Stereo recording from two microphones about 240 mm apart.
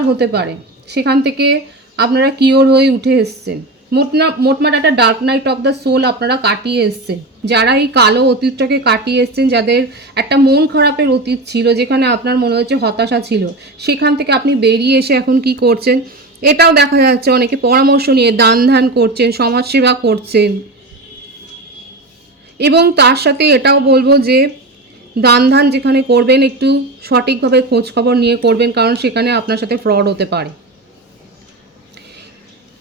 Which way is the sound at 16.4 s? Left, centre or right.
Right.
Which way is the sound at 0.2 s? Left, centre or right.
Right.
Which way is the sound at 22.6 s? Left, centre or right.
Right.